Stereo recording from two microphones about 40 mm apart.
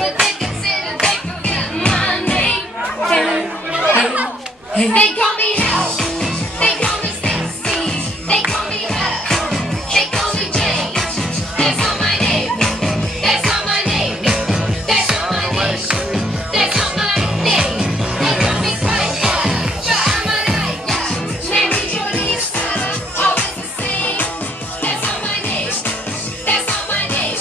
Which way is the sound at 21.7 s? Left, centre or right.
Left.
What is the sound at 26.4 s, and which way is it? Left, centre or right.
Music, left.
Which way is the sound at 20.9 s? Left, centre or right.
Centre.